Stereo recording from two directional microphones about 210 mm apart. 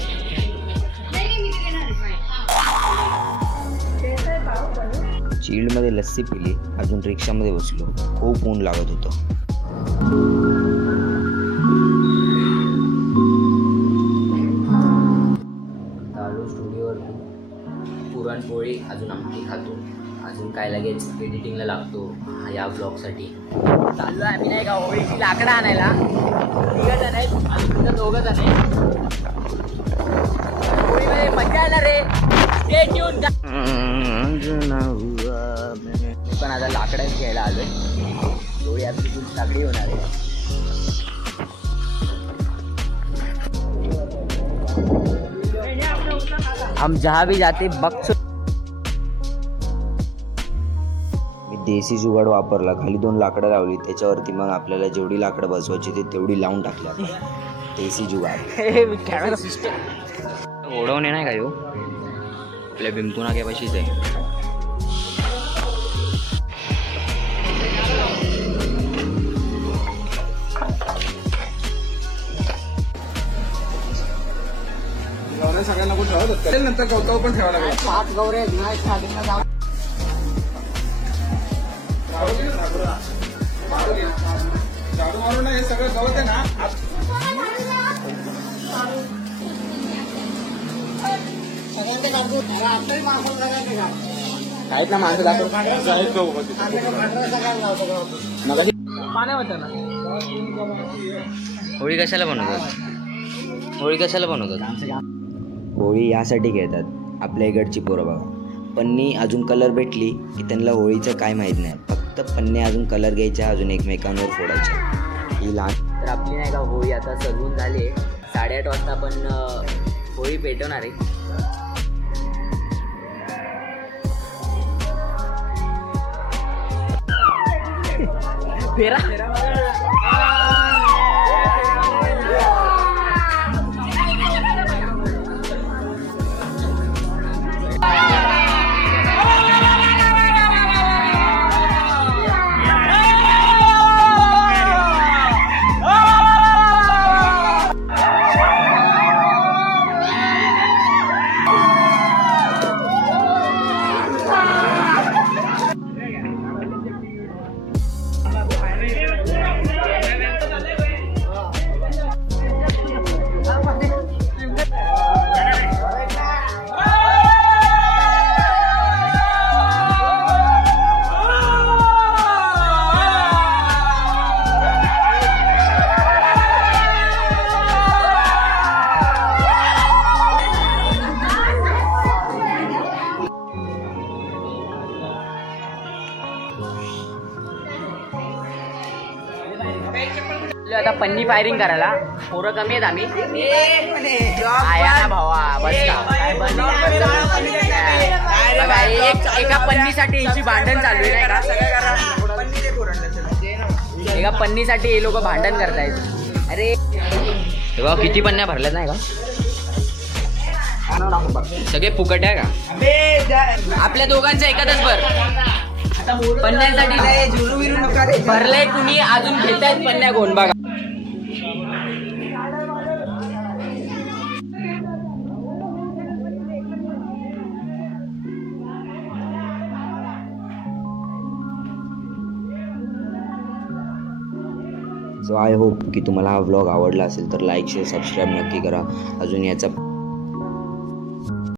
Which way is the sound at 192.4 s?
Centre (ahead or behind).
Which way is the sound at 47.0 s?
15° left (ahead or behind).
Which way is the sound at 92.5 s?
40° left (ahead or behind).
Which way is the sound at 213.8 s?
15° right (ahead or behind).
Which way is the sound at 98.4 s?
20° left (ahead or behind).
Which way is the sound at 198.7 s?
Centre (ahead or behind).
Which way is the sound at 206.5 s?
Centre (ahead or behind).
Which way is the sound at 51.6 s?
35° right (ahead or behind).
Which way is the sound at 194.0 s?
20° left (ahead or behind).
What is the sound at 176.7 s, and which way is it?
Music, centre (ahead or behind).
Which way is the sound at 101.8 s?
10° left (ahead or behind).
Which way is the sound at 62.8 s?
5° left (ahead or behind).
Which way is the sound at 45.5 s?
15° right (ahead or behind).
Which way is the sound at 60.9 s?
5° right (ahead or behind).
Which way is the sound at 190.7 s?
5° left (ahead or behind).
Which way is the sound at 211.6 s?
5° right (ahead or behind).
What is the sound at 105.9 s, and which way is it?
Speech, 45° right (ahead or behind).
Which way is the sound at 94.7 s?
20° left (ahead or behind).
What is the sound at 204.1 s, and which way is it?
Speech, centre (ahead or behind).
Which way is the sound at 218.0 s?
Centre (ahead or behind).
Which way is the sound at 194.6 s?
Centre (ahead or behind).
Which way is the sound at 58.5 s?
5° left (ahead or behind).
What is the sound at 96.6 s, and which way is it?
Speech, 45° left (ahead or behind).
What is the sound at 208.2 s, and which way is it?
Speech, centre (ahead or behind).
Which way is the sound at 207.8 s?
10° left (ahead or behind).